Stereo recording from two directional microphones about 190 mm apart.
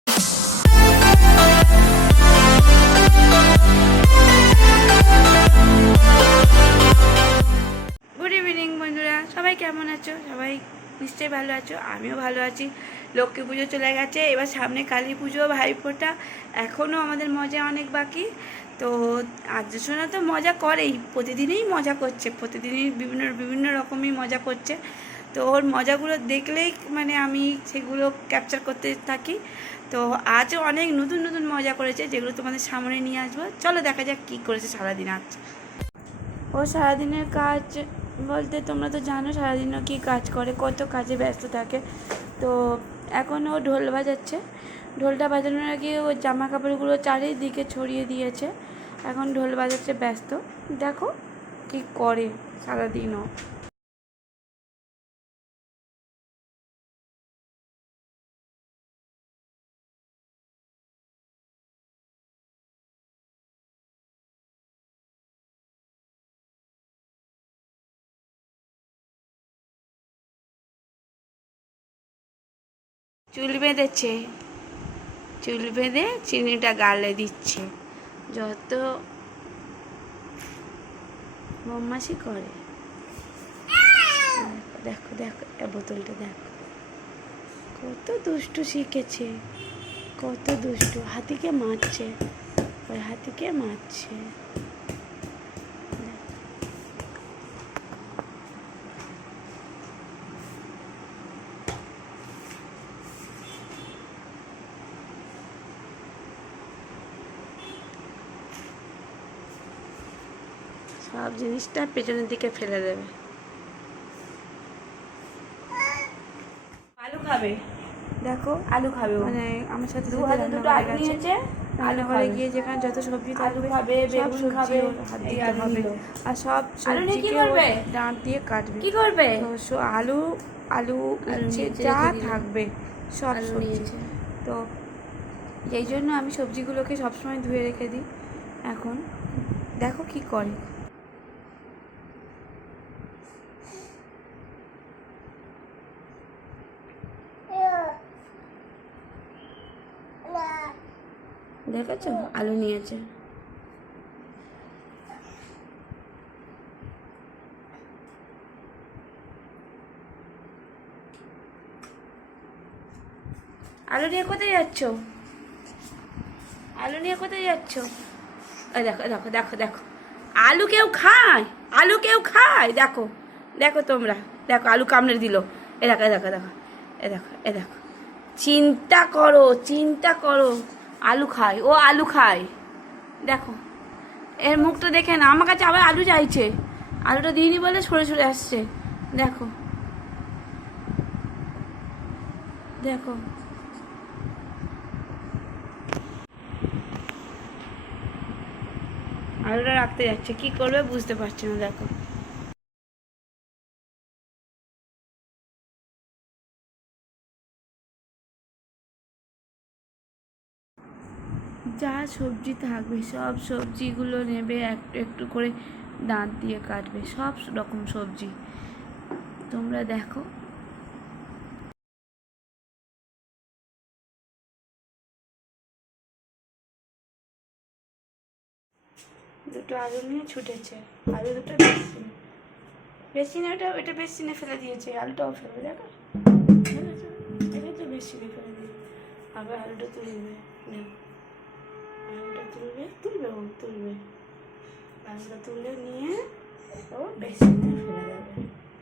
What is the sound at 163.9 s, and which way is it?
A woman's voice, 10° left (ahead or behind).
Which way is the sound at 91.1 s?
5° left (ahead or behind).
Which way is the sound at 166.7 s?
Centre (ahead or behind).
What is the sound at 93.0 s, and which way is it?
Speech, centre (ahead or behind).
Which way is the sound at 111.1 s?
10° left (ahead or behind).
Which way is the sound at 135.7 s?
5° left (ahead or behind).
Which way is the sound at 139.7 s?
Centre (ahead or behind).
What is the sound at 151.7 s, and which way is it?
A woman's voice, 20° left (ahead or behind).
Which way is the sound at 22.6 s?
10° left (ahead or behind).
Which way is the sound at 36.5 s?
10° right (ahead or behind).